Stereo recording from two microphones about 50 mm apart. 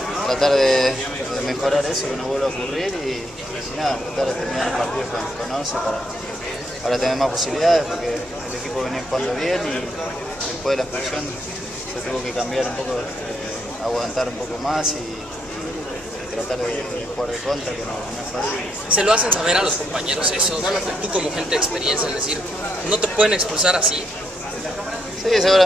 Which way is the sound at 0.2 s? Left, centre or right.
Centre.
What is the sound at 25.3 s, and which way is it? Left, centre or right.
Speech, centre.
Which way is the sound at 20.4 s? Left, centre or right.
Centre.